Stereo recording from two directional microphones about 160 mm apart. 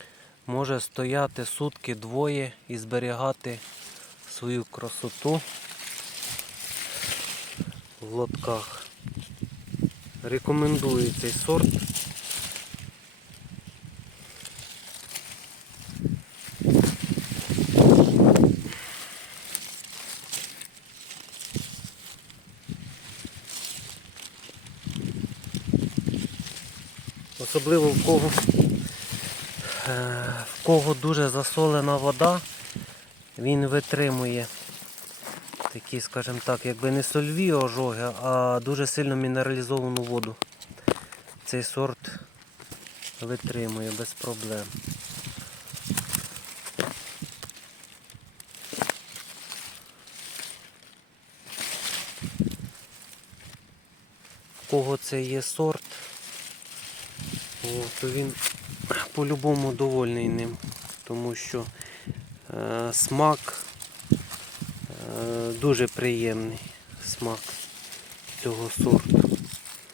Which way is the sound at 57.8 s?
20° left (ahead or behind).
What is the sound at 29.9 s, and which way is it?
Speech, 15° left (ahead or behind).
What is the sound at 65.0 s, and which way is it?
Speech, 5° left (ahead or behind).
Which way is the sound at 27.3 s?
5° left (ahead or behind).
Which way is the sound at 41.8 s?
10° left (ahead or behind).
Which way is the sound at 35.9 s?
10° left (ahead or behind).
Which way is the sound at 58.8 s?
10° left (ahead or behind).